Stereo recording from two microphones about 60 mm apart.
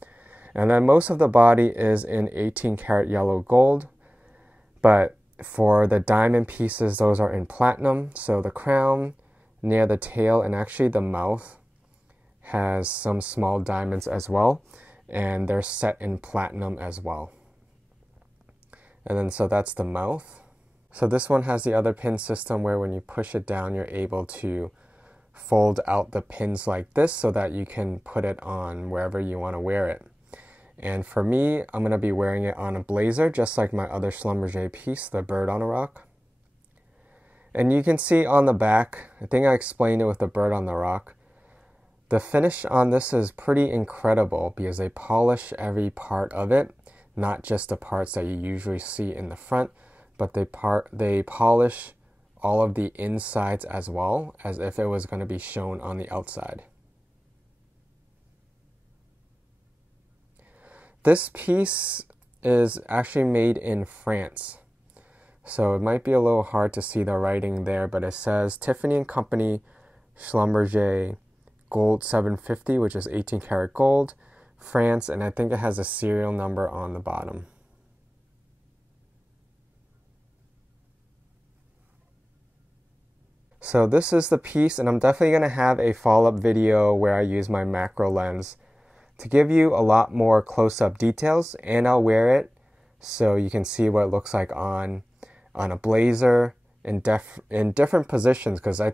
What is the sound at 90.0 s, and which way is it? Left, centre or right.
Speech, centre.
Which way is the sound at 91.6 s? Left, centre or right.
Right.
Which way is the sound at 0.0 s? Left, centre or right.
Right.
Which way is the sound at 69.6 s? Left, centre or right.
Centre.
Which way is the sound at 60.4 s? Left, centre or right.
Right.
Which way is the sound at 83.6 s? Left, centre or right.
Right.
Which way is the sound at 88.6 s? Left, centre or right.
Centre.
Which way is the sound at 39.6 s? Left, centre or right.
Right.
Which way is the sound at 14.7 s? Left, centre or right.
Right.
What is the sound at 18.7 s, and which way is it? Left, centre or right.
Speech, right.